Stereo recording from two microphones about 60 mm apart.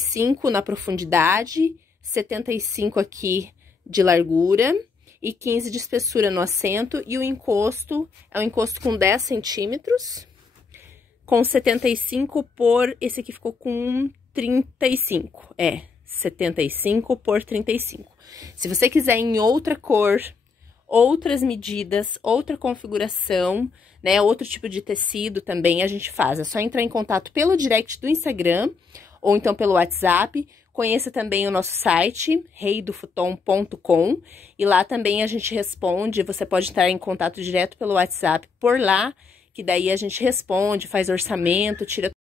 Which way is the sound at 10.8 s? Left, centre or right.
Right.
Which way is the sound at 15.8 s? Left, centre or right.
Right.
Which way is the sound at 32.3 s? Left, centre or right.
Right.